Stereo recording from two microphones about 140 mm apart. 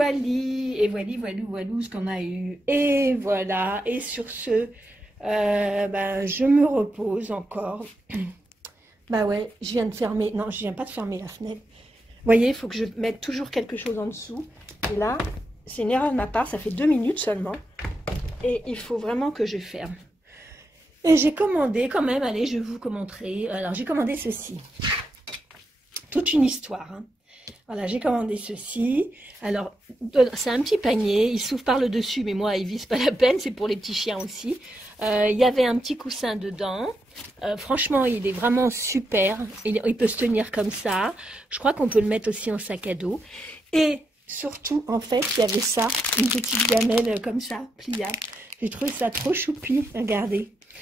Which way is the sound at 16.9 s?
10° left (ahead or behind).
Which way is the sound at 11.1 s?
20° right (ahead or behind).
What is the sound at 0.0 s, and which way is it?
A woman's voice, centre (ahead or behind).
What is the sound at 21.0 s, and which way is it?
A woman's voice, 15° right (ahead or behind).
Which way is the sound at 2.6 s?
15° right (ahead or behind).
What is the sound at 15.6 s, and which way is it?
A woman's voice, 10° left (ahead or behind).